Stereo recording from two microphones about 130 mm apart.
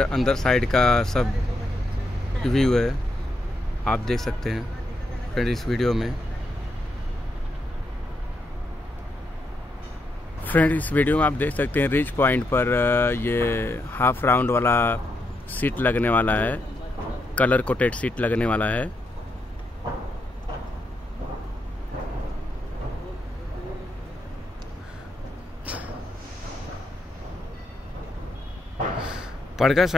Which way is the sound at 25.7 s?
10° right (ahead or behind).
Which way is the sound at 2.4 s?
5° left (ahead or behind).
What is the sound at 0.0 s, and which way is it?
Speech, 5° left (ahead or behind).